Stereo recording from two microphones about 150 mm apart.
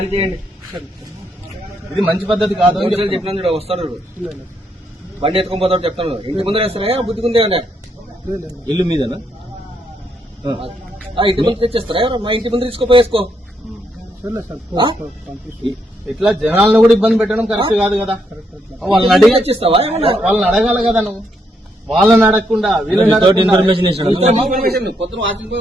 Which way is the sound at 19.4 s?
40° right (ahead or behind).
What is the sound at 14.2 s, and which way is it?
Speech, 20° right (ahead or behind).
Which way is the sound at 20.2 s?
10° right (ahead or behind).